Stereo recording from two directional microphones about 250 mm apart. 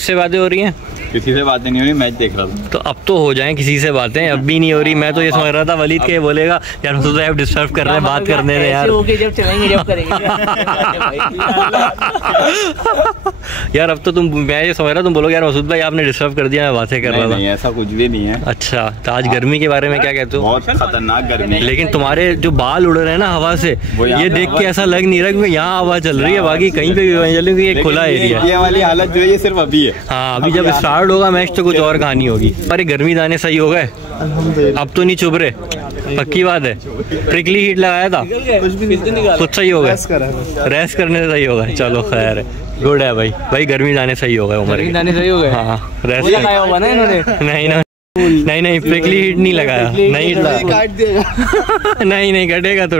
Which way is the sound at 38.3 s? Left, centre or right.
Left.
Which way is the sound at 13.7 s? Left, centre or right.
Centre.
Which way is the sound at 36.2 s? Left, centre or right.
Centre.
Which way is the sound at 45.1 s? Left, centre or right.
Left.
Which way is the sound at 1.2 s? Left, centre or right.
Left.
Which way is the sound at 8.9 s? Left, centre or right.
Left.